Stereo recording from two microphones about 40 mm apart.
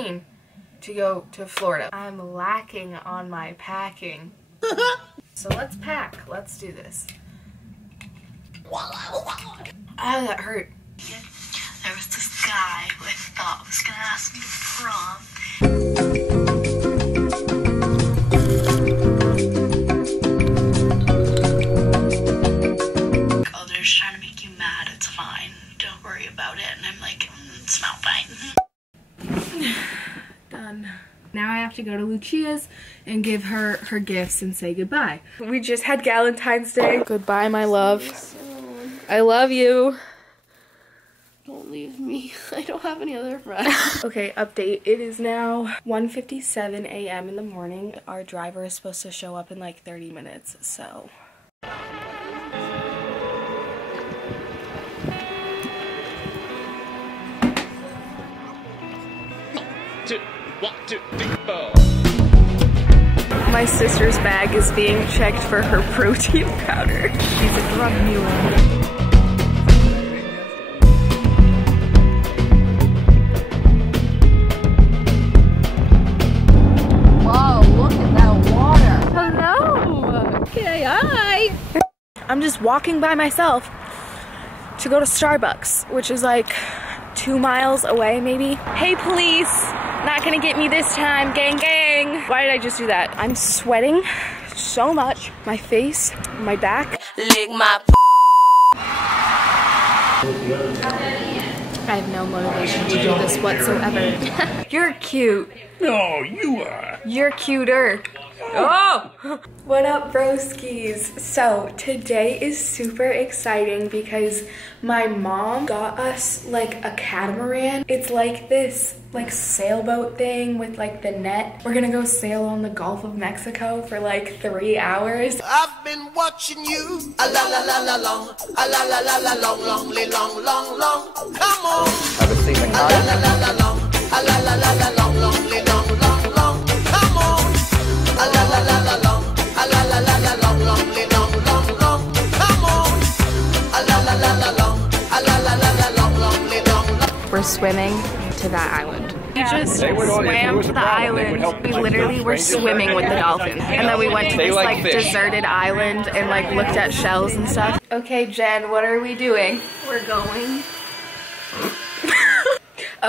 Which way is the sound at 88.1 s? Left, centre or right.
Centre.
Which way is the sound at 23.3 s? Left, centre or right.
Centre.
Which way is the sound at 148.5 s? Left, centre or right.
Centre.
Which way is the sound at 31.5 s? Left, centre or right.
Left.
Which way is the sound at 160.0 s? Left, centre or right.
Left.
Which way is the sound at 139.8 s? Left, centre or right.
Centre.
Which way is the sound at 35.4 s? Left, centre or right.
Centre.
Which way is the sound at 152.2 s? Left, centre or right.
Centre.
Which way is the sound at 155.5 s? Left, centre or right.
Centre.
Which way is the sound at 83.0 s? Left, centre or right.
Centre.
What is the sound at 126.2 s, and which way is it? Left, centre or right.
Music, centre.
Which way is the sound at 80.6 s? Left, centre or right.
Centre.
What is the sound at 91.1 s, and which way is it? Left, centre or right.
A woman's voice, centre.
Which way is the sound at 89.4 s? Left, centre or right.
Right.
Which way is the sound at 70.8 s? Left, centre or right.
Centre.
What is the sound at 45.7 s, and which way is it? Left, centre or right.
Speech, centre.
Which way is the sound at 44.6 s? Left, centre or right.
Left.